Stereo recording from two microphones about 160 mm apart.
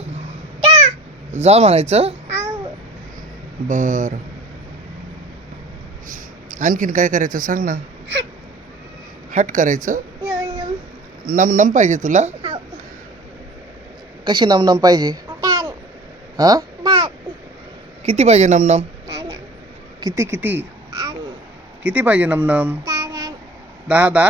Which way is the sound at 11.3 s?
55° right (ahead or behind).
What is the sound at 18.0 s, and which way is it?
Speech, 40° right (ahead or behind).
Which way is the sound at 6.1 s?
55° right (ahead or behind).